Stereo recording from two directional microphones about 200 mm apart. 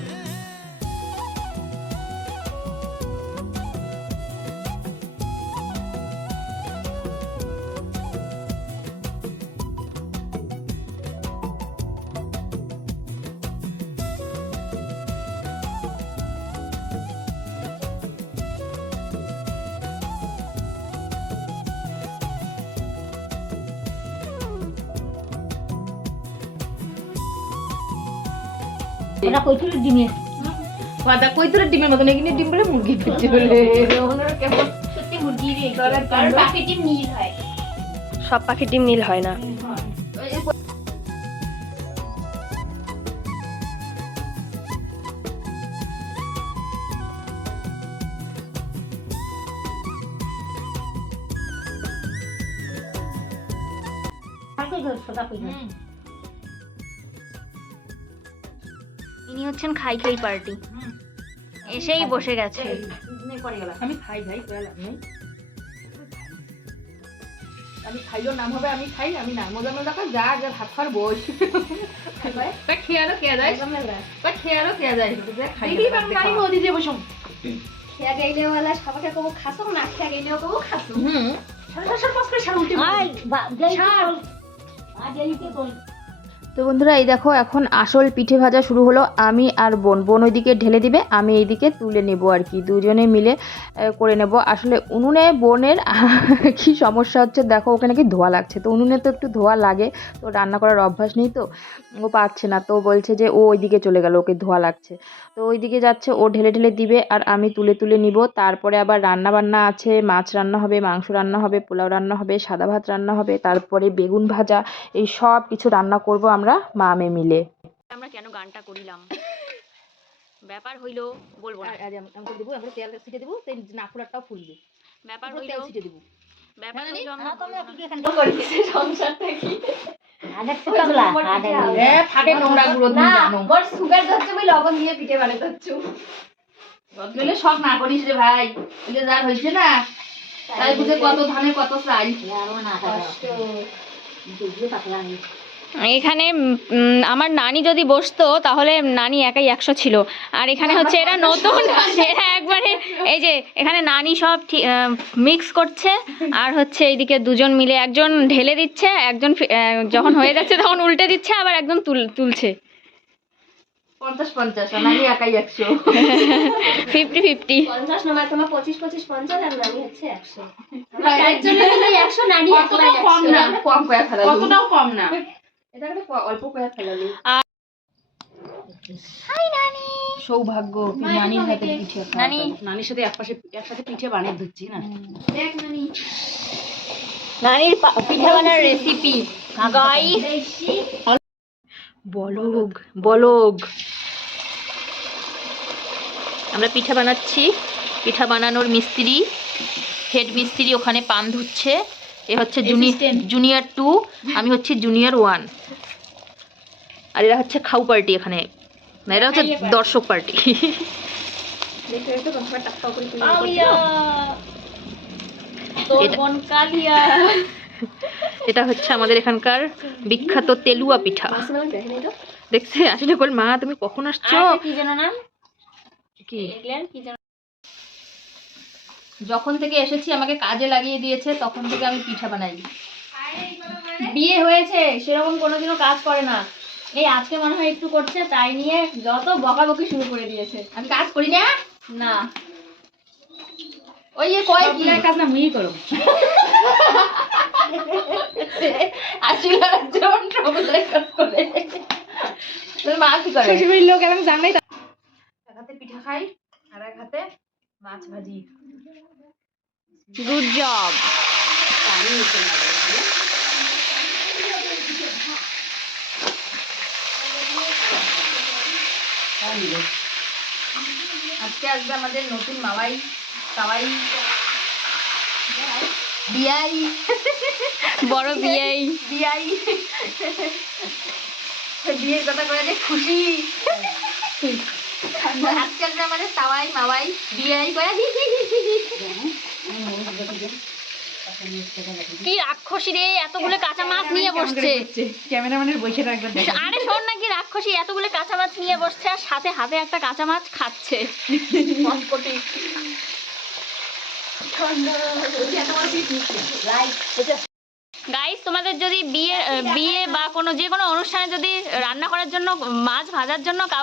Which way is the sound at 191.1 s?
30° right (ahead or behind).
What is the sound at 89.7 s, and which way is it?
A woman's voice, 15° left (ahead or behind).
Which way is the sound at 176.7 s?
10° right (ahead or behind).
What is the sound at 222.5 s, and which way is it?
Speech, 10° right (ahead or behind).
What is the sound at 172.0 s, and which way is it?
A child's voice, 50° right (ahead or behind).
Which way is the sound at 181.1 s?
30° left (ahead or behind).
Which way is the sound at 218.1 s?
10° right (ahead or behind).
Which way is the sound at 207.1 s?
5° left (ahead or behind).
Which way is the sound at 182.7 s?
45° right (ahead or behind).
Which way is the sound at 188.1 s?
10° left (ahead or behind).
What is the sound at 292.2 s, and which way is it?
Speech, centre (ahead or behind).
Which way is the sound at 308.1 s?
Centre (ahead or behind).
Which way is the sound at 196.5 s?
5° right (ahead or behind).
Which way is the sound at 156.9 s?
Centre (ahead or behind).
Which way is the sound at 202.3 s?
Centre (ahead or behind).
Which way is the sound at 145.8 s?
5° left (ahead or behind).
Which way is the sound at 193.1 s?
5° right (ahead or behind).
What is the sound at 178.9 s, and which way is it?
Speech, 15° right (ahead or behind).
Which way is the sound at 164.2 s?
5° left (ahead or behind).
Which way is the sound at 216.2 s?
25° left (ahead or behind).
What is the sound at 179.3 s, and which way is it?
Child singing, 5° left (ahead or behind).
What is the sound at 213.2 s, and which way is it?
A woman's voice, 40° left (ahead or behind).